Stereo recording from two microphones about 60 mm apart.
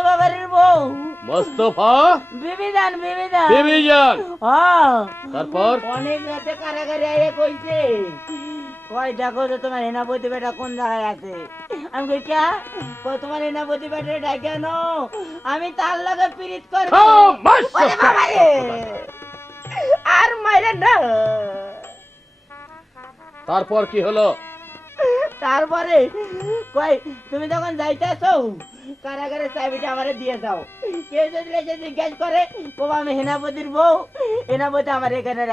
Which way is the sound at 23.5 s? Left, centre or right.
Centre.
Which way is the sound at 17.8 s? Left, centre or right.
Centre.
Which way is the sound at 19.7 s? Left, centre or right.
Centre.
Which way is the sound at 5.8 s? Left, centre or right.
Left.